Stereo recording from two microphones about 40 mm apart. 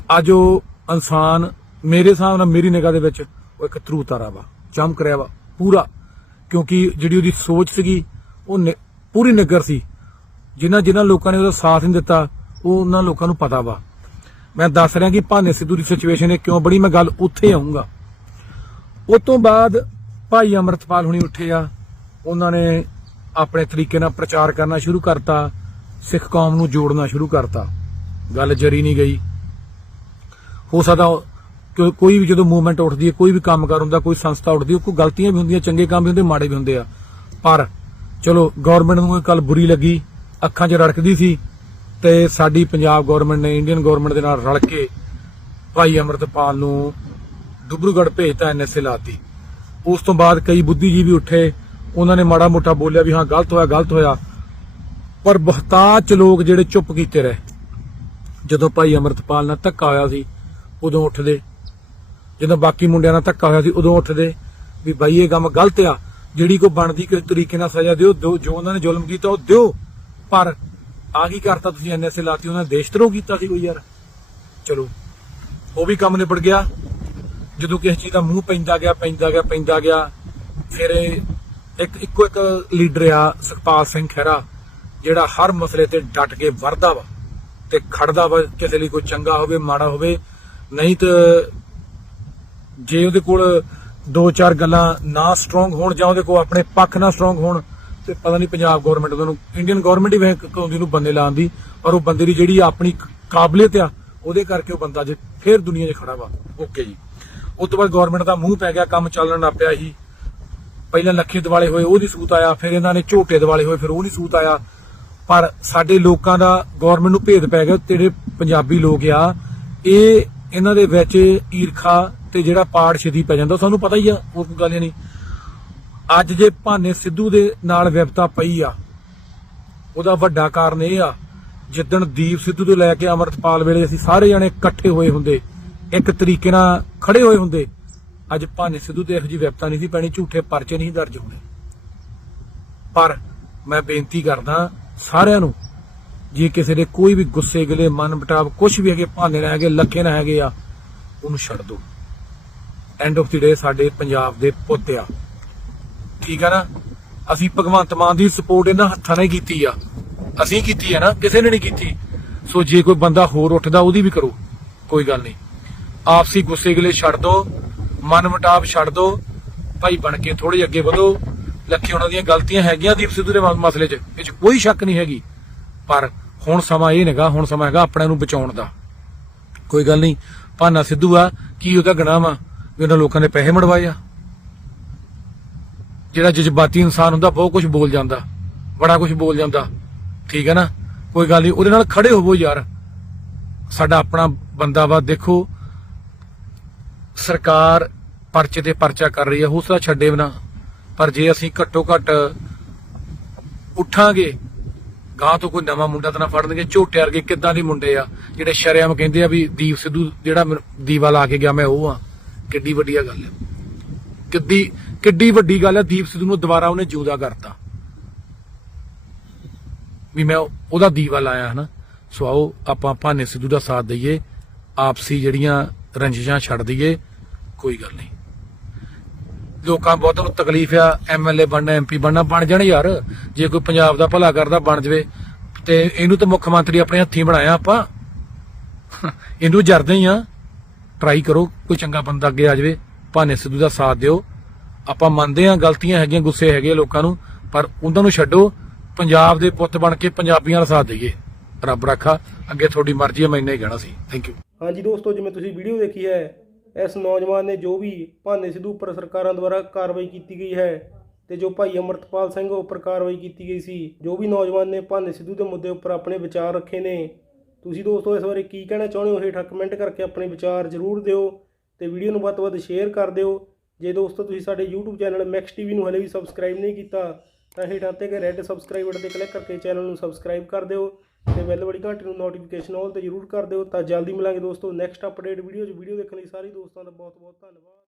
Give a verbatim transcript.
ਅੱਜ ਉਹ ਇਨਸਾਨ ਮੇਰੇ ਹਿਸਾਬ ਨਾਲ ਮੇਰੀ ਨਿਗਾਹ ਦੇ ਵਿੱਚ ਉਹ ਇੱਕ ਧਰੂ ਤਾਰਾ ਵਾ, ਚਮਕ ਰਿਹਾ ਵਾ ਪੂਰਾ, ਕਿਉਂਕਿ ਜਿਹੜੀ ਉਹਦੀ ਸੋਚ ਸੀਗੀ ਉਹ ਪੂਰੀ ਨਿੱਗਰ ਸੀ। ਜਿਨ੍ਹਾਂ ਜਿਨ੍ਹਾਂ ਲੋਕਾਂ ਨੇ ਉਹਦਾ ਸਾਥ ਨਹੀਂ ਦਿੱਤਾ ਉਹ ਉਹਨਾਂ ਲੋਕਾਂ ਨੂੰ ਪਤਾ ਵਾ। ਮੈਂ ਦੱਸ ਰਿਹਾ ਕਿ ਭਾਨੇ ਸਿੱਧੂ ਦੀ ਸਿਚੁਏਸ਼ਨ ਹੈ ਕਿਉਂ ਬੜੀ, ਮੈਂ ਗੱਲ ਉੱਥੇ ਆਊਂਗਾ। ਉਸ ਤੋਂ ਬਾਅਦ ਭਾਈ ਅਮਰਤਪਾਲ ਹੁਣੀ ਉੱਠੇ ਆ, ਉਹਨਾਂ ਨੇ ਆਪਣੇ ਤਰੀਕੇ ਨਾਲ ਪ੍ਰਚਾਰ ਕਰਨਾ ਸ਼ੁਰੂ ਕਰਤਾ, ਸਿੱਖ ਕੌਮ ਨੂੰ ਜੋੜਨਾ ਸ਼ੁਰੂ ਕਰਤਾ। ਗੱਲ ਜਰੀ ਨਹੀਂ ਗਈ। ਹੋ ਸਕਦਾ ਕੋਈ ਵੀ ਜਦੋਂ ਮੂਵਮੈਂਟ ਉੱਠਦੀ ਹੈ, ਕੋਈ ਵੀ ਕੰਮਕਾਰ ਹੁੰਦਾ, ਕੋਈ ਸੰਸਥਾ ਉੱਠਦੀ ਹੈ, ਕੋਈ ਗਲਤੀਆਂ ਵੀ ਹੁੰਦੀਆਂ, ਚੰਗੇ ਕੰਮ ਵੀ ਹੁੰਦੇ, ਮਾੜੇ ਵੀ ਹੁੰਦੇ ਆ, ਪਰ ਚਲੋ ਗੌਰਮੈਂਟ ਨੂੰ ਇਹ ਗੱਲ ਬੁਰੀ ਲੱਗੀ, ਅੱਖਾਂ 'ਚ ਰੜਕਦੀ ਸੀ, ਤੇ ਸਾਡੀ ਪੰਜਾਬ ਗੌਰਮੈਂਟ ਨੇ ਇੰਡੀਅਨ ਗੌਰਮੈਂਟ ਦੇ ਨਾਲ ਰਲ ਕੇ ਭਾਈ ਅਮਰਤਪਾਲ ਨੂੰ ਡਿਬਰੂਗੜ੍ਹ ਭੇਜਤਾ, ਐਨ ਐਸ ਏ ਲਾਤੀ। ਉਸ ਤੋਂ ਬਾਅਦ ਕਈ ਬੁੱਧੀਜੀਵੀ ਉੱਠੇ, ਉਹਨਾਂ ਨੇ ਮਾੜਾ ਮੋਟਾ ਬੋਲਿਆ ਵੀ ਹਾਂ ਗਲਤ ਹੋਇਆ ਗਲਤ ਹੋਇਆ, ਪਰ ਬਹੁਤਾਤ ਲੋਕ ਜਿਹੜੇ ਚੁੱਪ ਕੀਤੇ ਰਹੇ। ਜਦੋਂ ਭਾਈ ਅਮਰਤਪਾਲ ਨਾਲ ਧੱਕਾ ਹੋਇਆ ਸੀ ਉਦੋਂ ਉੱਠਦੇ, ਜਦੋਂ ਬਾਕੀ ਮੁੰਡਿਆਂ ਨਾਲ ਧੱਕਾ ਹੋਇਆ ਸੀ ਉਦੋਂ ਉੱਠਦੇ ਵੀ ਬਾਈ ਇਹ ਕੰਮ ਗਲਤ ਆ, ਜਿਹੜੀ ਕੋਈ ਬਣਦੀ ਕਿਸੇ ਤਰੀਕੇ ਨਾਲ ਸਜ਼ਾ ਦਿਓ, ਜੋ ਉਹਨਾਂ ਨੇ ਜ਼ੁਲਮ ਕੀਤਾ ਉਹ ਦਿਓ, ਪਰ ਆ ਕੀ ਕਰਤਾ ਤੁਸੀਂ, ਐਨ ਐਸ ਏ ਲਾਤੀ, ਉਹਨਾਂ ਨੇ ਦੇਸ਼ ਧਰੋਹ ਕੀਤਾ ਸੀ ਕੋਈ ਯਾਰ। ਚਲੋ ਉਹ ਵੀ ਕੰਮ ਨਿਬੜ ਗਿਆ। ਜਦੋਂ ਕਿਸੇ ਚੀਜ਼ ਦਾ ਮੂੰਹ ਪੈਂਦਾ ਗਿਆ ਪੈਂਦਾ ਗਿਆ ਪੈਂਦਾ ਗਿਆ ਫਿਰ ਇੱਕ ਇੱਕੋ ਇੱਕ ਲੀਡਰ ਆ ਸੁਖਪਾਲ ਸਿੰਘ ਖਹਿਰਾ, ਜਿਹੜਾ ਹਰ ਮਸਲੇ ਤੇ ਡਟ ਕੇ ਵਰਦਾ ਵਾ ਤੇ ਖੜਦਾ ਵਾ, ਕਿਸੇ ਲਈ ਕੋਈ ਚੰਗਾ ਹੋਵੇ ਮਾੜਾ ਹੋਵੇ। ਨਹੀਂ ਤਾਂ ਜੇ ਉਹਦੇ ਕੋਲ ਦੋ ਚਾਰ ਗੱਲਾਂ ਨਾ ਸਟਰੋਂਗ ਹੋਣ ਜਾਂ ਉਹਦੇ ਕੋਲ ਆਪਣੇ ਪੱਖ ਨਾ ਸਟਰੋਂਗ ਹੋਣ ਤੇ ਪਤਾ ਨਹੀਂ ਪੰਜਾਬ ਗੌਰਮੈਂਟ ਉਹਨੂੰ, ਇੰਡੀਅਨ ਗੌਰਮੈਂਟ ਹੀ ਕਹਿੰਦੀ ਉਹਨੂੰ ਬੰਦੇ ਲਾਉਣ ਦੀ, ਪਰ ਉਹ ਬੰਦੇ ਦੀ ਜਿਹੜੀ ਆਪਣੀ ਕਾਬਲੀਅਤ ਆ ਉਹਦੇ ਕਰਕੇ ਉਹ ਬੰਦਾ ਜੇ ਫੇਰ ਦੁਨੀਆ 'ਚ ਖੜਾ ਵਾ। ਓਕੇ ਜੀ। ਉਸ ਤੋਂ ਬਾਅਦ ਗੌਰਮੈਂਟ ਦਾ ਮੂੰਹ ਪੈ ਗਿਆ, ਕੰਮ ਚੱਲਣ ਲੱਗ ਪਿਆ ਸੀ। ਪਹਿਲਾਂ ਲੱਖੇ ਦਿਵਾਲੇ ਹੋਏ ਉਹ ਨਹੀਂ ਸੂਤ ਆਇਆ, ਫਿਰ ਇਹਨਾਂ ਨੇ ਝੋਟੇ ਦਿਵਾਲੇ ਹੋਏ ਫਿਰ ਉਹ ਨਹੀਂ ਸੂਤ ਆਇਆ, ਪਰ ਸਾਡੇ ਲੋਕਾਂ ਦਾ ਗੌਰਮੈਂਟ ਨੂੰ ਭੇਦ ਪੈ ਗਿਆ। ਜਿਹੜੇ ਪੰਜਾਬੀ ਲੋਕ ਆ ਇਹ ਇਹਨਾਂ ਦੇ ਵਿੱਚ ਈਰਖਾ ਤੇ ਜਿਹੜਾ ਪਾੜ ਛੇਤੀ ਪੈ ਜਾਂਦਾ, ਸਾਨੂੰ ਪਤਾ ਹੀ ਆ, ਉਹ ਕੋਈ ਗੱਲ ਨਹੀਂ। ਅੱਜ ਜੇ ਭਾਨੇ ਸਿੱਧੂ ਦੇ ਨਾਲ ਵਿਪਤਾ ਪਈ ਆ, ਉਹਦਾ ਵੱਡਾ ਕਾਰਨ ਇਹ ਆ, ਜਿੱਦਣ ਦੀਪ ਸਿੱਧੂ ਤੋਂ ਲੈ ਕੇ ਅਮਰਤਪਾਲ ਵੇਲੇ ਅਸੀਂ ਸਾਰੇ ਜਣੇ ਇਕੱਠੇ ਹੋਏ ਹੁੰਦੇ, ਇੱਕ ਤਰੀਕੇ ਨਾਲ ਖੜੇ ਹੋਏ ਹੁੰਦੇ, ਅੱਜ ਭਾਨੇ ਸਿੱਧੂ ਤੇ ਇਹੋ ਜਿਹੀ ਵਿਪਤਾ ਨਹੀਂ ਸੀ ਪੈਣੀ, ਝੂਠੇ ਪਰਚੇ ਨਹੀਂ ਦਰਜ ਹੋਣੇ। ਪਰ ਮੈਂ ਬੇਨਤੀ ਕਰਦਾ ਸਾਰਿਆਂ ਨੂੰ, ਜੇ ਕਿਸੇ ਦੇ ਕੋਈ ਵੀ ਗੁੱਸੇ ਗਿਲੇ ਮਨ ਮੁਟਾਵ ਕੁਛ ਵੀ ਹੈਗੇ, ਭਾਨੇ ਨਾ ਹੈਗੇ, ਲੱਖੇ ਨਾ ਹੈਗੇ ਆ, ਉਹਨੂੰ ਛੱਡ ਦਿਓ। ਐਂਡ ਆਫ ਦੀ ਡੇ ਸਾਡੇ ਪੰਜਾਬ ਦੇ ਪੁੱਤ ਆ, ਠੀਕ ਆ ਨਾ। ਅਸੀਂ ਭਗਵੰਤ ਮਾਨ ਦੀ ਸਪੋਰਟ ਇਹਨਾਂ ਹੱਥਾਂ ਨਾਲ ਹੀ ਕੀਤੀ ਆ, ਅਸੀਂ ਕੀਤੀ ਆ ਨਾ, ਕਿਸੇ ਨੇ ਨਹੀਂ ਕੀਤੀ। ਸੋ ਜੇ ਕੋਈ ਬੰਦਾ ਹੋਰ ਉੱਠਦਾ ਉਹਦੀ ਵੀ ਕਰੋ, ਕੋਈ ਗੱਲ ਨਹੀਂ। ਆਪਸੀ ਗੁੱਸੇ ਗਿਲੇ ਛੱਡ ਦੋ, ਮਨ ਮੁਟਾਵ ਛੱਡ ਦੋ, ਭਾਈ ਬਣ ਕੇ ਥੋੜੇ ਅੱਗੇ ਵਧੋ। ਲੱਖੇ ਉਹਨਾਂ ਦੀਆਂ ਗਲਤੀਆਂ ਹੈਗੀਆਂ ਦੀਪ ਸਿੱਧੂ ਦੇ ਮਸਲੇ 'ਚ, ਇਹ 'ਚ ਕੋਈ ਸ਼ੱਕ ਨਹੀਂ ਹੈਗੀ, ਪਰ ਹੁਣ ਸਮਾਂ ਇਹ ਨਹੀਂਗਾ, ਹੁਣ ਸਮਾਂ ਹੈਗਾ ਆਪਣਿਆਂ ਨੂੰ ਬਚਾਉਣ ਦਾ। ਕੋਈ ਗੱਲ ਨਹੀਂ, ਭਾਨਾ ਸਿੱਧੂ ਆ, ਕੀ ਉਹਦਾ ਗੁਨਾਹ ਵਾ ਵੀ ਉਹਨਾਂ ਲੋਕਾਂ ਨੇ ਪੈਸੇ ਮੜਵਾਏ ਆ? ਜਿਹੜਾ ਜਜ਼ਬਾਤੀ ਇਨਸਾਨ ਹੁੰਦਾ ਬਹੁਤ ਕੁਝ ਬੋਲ ਜਾਂਦਾ, ਬੜਾ ਕੁਝ ਬੋਲ ਜਾਂਦਾ, ਠੀਕ ਹੈ ਨਾ। ਕੋਈ ਗੱਲ ਨਹੀਂ, ਉਹਦੇ ਨਾਲ ਖੜੇ ਹੋਵੋ ਯਾਰ, ਸਾਡਾ ਆਪਣਾ ਬੰਦਾ ਵਾ। ਦੇਖੋ ਸਰਕਾਰ ਪਰਚੇ ਤੇ ਪਰਚਾ ਕਰ ਰਹੀ ਹੈ, ਹੌਸਲਾ ਛੱਡੇ ਬਿਨਾ, ਪਰ ਜੇ ਅਸੀਂ ਘੱਟੋ ਘੱਟ ਉੱਠਾਂਗੇ, ਗਾਂ ਤੋਂ ਕੋਈ ਨਵਾਂ ਮੁੰਡਾ ਤਾਂ ਨਾ ਫੜਨਗੇ। ਝੋਟੇ ਵਰਗੇ ਕਿੱਦਾਂ ਦੇ ਮੁੰਡੇ ਆ ਜਿਹੜੇ ਸ਼ਰੇਆਮ ਕਹਿੰਦੇ ਆ ਵੀ ਦੀਪ ਸਿੱਧੂ ਜਿਹੜਾ ਦੀਵਾ ਲਾ ਕੇ ਗਿਆ ਮੈਂ ਉਹ ਆ। ਕਿੱਡੀ ਵੱਡੀ ਗੱਲ ਆ, ਕਿੱਡੀ ਕਿੱਡੀ ਵੱਡੀ ਗੱਲ ਆ। ਦੀਪ ਸਿੱਧੂ ਨੂੰ ਦੁਬਾਰਾ ਉਹਨੇ ਜਿਉਂਦਾ ਕਰਤਾ ਵੀ ਮੈਂ ਉਹਦਾ ਦੀਵਾ ਲਾਇਆ ਹਨਾ। ਸੋ ਆਓ ਆਪਾਂ ਭਾਨੇ ਸਿੱਧੂ ਦਾ ਸਾਥ ਦਈਏ, ਆਪਸੀ ਜਿਹੜੀਆਂ ਰੰਜਿਸ਼ਾਂ ਛੱਡ ਦਈਏ, ਕੋਈ ਗੱਲ ਨਹੀਂ। ਲੋਕਾਂ ਬਹੁਤ ਨੂੰ ਤਕਲੀਫ ਆ, ਐਮ ਐਲ ਏ ਬਣਨਾ, ਐਮ ਪੀ ਬਣਨਾ, ਬਣ ਜਾਣ ਯਾਰ। ਜੇ ਕੋਈ ਪੰਜਾਬ ਦਾ ਭਲਾ ਕਰਦਾ ਬਣ ਜਾਵੇ, ਤੇ ਇਹਨੂੰ ਤਾਂ ਮੁੱਖ ਮੰਤਰੀ ਆਪਣੇ ਹੱਥੀਂ ਬਣਾਇਆ ਆਪਾਂ, ਇਹਨੂੰ ਜਰਦੇ ਹੀ ਆ। ਟਰਾਈ ਕਰੋ, ਕੋਈ ਚੰਗਾ ਬੰਦਾ ਅੱਗੇ ਆ ਜਾਵੇ, ਭਾਨੇ ਸਿੱਧੂ ਦਾ ਸਾਥ ਦਿਓ। ਆਪਾਂ ਮੰਨਦੇ ਹਾਂ ਗਲਤੀਆਂ ਹੈਗੀਆਂ, ਗੁੱਸੇ ਹੈਗੇ ਲੋਕਾਂ ਨੂੰ, ਪਰ ਉਹਨਾਂ ਨੂੰ ਛੱਡੋ, ਪੰਜਾਬ ਦੇ ਪੁੱਤ ਬਣ ਕੇ ਪੰਜਾਬੀਆਂ ਦਾ ਸਾਥ ਦਈਏ। ਰੱਬ ਰਾਖਾ, ਅੱਗੇ ਤੁਹਾਡੀ ਮਰਜ਼ੀ ਹੈ, ਮੈਂ ਇੰਨਾ ਹੀ ਕਹਿਣਾ ਸੀ। Thank you. ਹਾਂਜੀ ਦੋਸਤੋ, ਜਿਵੇਂ ਤੁਸੀਂ ਵੀਡੀਓ ਦੇਖੀ ਹੈ, ਇਸ ਨੌਜਵਾਨ ਨੇ ਜੋ ਵੀ ਭਾਨੇ ਸਿੱਧੂ ਉੱਪਰ ਸਰਕਾਰਾਂ ਦੁਆਰਾ ਕਾਰਵਾਈ ਕੀਤੀ ਗਈ ਹੈ ਤੇ ਜੋ ਭਾਈ ਅਮਰਤਪਾਲ ਸਿੰਘ ਉੱਪਰ ਕਾਰਵਾਈ ਕੀਤੀ ਗਈ ਸੀ, ਜੋ ਵੀ ਨੌਜਵਾਨ ਨੇ ਭਾਨੇ ਸਿੱਧੂ ਦੇ ਮੁੱਦੇ ਉੱਪਰ ਆਪਣੇ ਵਿਚਾਰ ਰੱਖੇ ਨੇ, ਤੁਸੀਂ ਦੋਸਤੋ ਇਸ ਬਾਰੇ ਕੀ ਕਹਿਣਾ ਚਾਹੁੰਦੇ ਹੋ, ਹੇਠਾਂ ਕਮੈਂਟ ਕਰਕੇ ਆਪਣੇ ਵਿਚਾਰ ਜ਼ਰੂਰ ਦਿਓ ਤੇ ਵੀਡੀਓ ਨੂੰ ਵੱਧ ਤੋਂ ਵੱਧ ਸ਼ੇਅਰ ਕਰ ਦਿਓ। ਜੇ ਦੋਸਤੋ ਤੁਸੀਂ ਸਾਡੇ YouTube ਚੈਨਲ ਮੈਕਸ ਟੀਵੀ ਨੂੰ ਹਲੇ ਵੀ ਸਬਸਕ੍ਰਾਈਬ ਨਹੀਂ ਕੀਤਾ ਤਾਂ ਹੇਠਾਂ ਤੇ ਰੈੱਡ ਸਬਸਕ੍ਰਾਈਬ ਬਟਨ ਤੇ ਕਲਿੱਕ ਕਰਕੇ ਚੈਨਲ ਨੂੰ ਸਬਸਕ੍ਰਾਈਬ ਕਰ ਦਿਓ ਤੇ ਬੈਲ ਵਾਲੀ ਘੰਟੀ ਨੂੰ ਨੋਟੀਫਿਕੇਸ਼ਨ ਆਲ ਤੇ ਜ਼ਰੂਰ ਕਰ ਦਿਓ। ਤਾਂ ਜਲਦੀ ਮਿਲਾਂਗੇ ਦੋਸਤੋ ਨੈਕਸਟ ਅਪਡੇਟ ਵੀਡੀਓ 'ਚ। ਵੀਡੀਓ ਦੇਖਣ ਲਈ ਸਾਰੇ ਦੋਸਤਾਂ ਦਾ ਬਹੁਤ ਬਹੁਤ ਧੰਨਵਾਦ।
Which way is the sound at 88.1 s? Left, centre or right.
Left.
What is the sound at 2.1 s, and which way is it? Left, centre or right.
Speech, left.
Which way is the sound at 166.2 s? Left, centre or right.
Left.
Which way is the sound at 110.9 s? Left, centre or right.
Left.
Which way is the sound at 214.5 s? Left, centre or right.
Left.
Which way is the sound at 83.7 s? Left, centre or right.
Left.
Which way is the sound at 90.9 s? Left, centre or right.
Left.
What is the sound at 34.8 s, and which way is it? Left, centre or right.
A man's voice, left.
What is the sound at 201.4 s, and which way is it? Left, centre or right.
Speech, centre.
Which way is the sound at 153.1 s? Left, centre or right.
Left.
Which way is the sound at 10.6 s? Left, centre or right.
Left.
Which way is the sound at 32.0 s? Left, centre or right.
Left.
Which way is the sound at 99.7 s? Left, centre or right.
Left.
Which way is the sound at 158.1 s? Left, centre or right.
Left.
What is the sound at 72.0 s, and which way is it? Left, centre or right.
Speech, left.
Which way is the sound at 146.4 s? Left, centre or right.
Left.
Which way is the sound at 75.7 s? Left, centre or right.
Left.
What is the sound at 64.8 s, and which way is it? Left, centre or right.
A man's voice, left.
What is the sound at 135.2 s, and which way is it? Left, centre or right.
Speech, left.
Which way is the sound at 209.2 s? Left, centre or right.
Left.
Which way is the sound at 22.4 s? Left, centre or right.
Left.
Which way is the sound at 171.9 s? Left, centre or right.
Centre.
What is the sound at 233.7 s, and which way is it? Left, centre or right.
Speech, centre.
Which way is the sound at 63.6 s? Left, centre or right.
Left.